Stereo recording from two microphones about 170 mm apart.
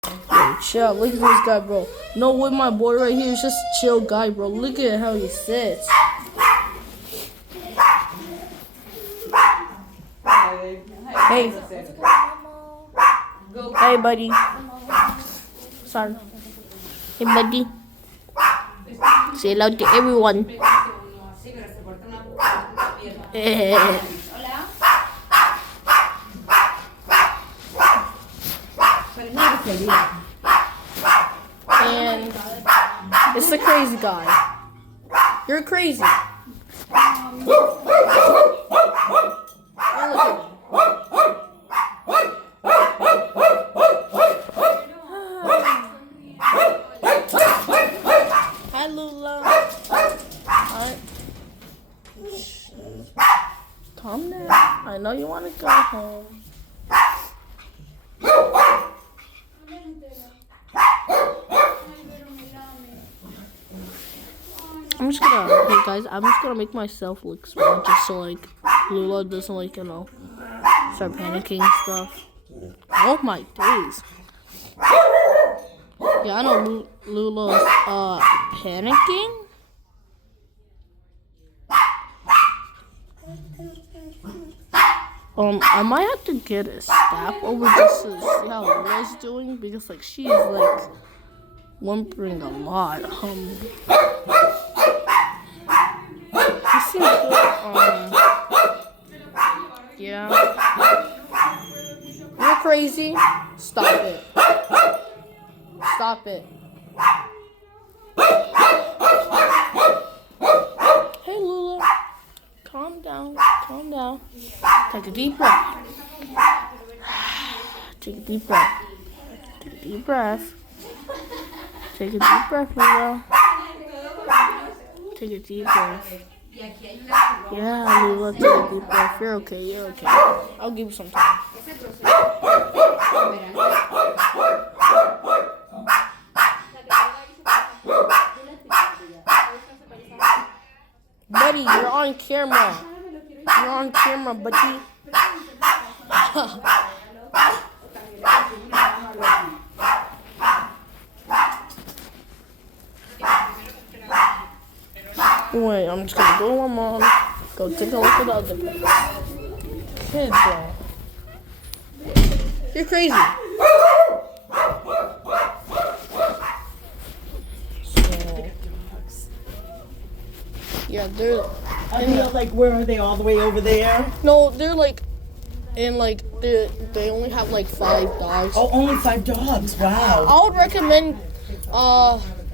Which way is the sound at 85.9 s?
Centre (ahead or behind).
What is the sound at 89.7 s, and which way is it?
Speech, 10° right (ahead or behind).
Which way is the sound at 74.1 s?
30° right (ahead or behind).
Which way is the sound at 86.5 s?
10° right (ahead or behind).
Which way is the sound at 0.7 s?
15° right (ahead or behind).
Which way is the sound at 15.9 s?
15° right (ahead or behind).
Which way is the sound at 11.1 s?
15° right (ahead or behind).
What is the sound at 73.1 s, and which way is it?
Speech, 5° right (ahead or behind).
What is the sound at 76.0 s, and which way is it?
Speech, 30° right (ahead or behind).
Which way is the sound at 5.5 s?
10° right (ahead or behind).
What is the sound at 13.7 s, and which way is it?
Speech, 10° right (ahead or behind).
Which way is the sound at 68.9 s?
5° right (ahead or behind).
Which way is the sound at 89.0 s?
30° right (ahead or behind).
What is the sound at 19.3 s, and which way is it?
Speech, centre (ahead or behind).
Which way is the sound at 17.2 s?
5° left (ahead or behind).